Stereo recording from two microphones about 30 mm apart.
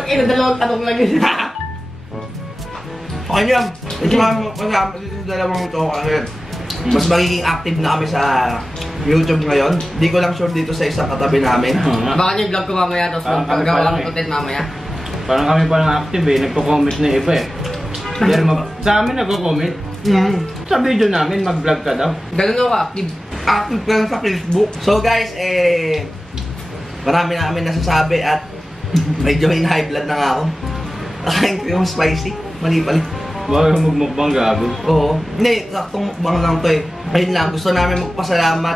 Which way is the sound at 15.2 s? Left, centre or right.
Centre.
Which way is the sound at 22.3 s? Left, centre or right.
Centre.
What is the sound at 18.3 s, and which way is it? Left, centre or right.
Speech, centre.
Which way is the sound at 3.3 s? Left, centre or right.
Centre.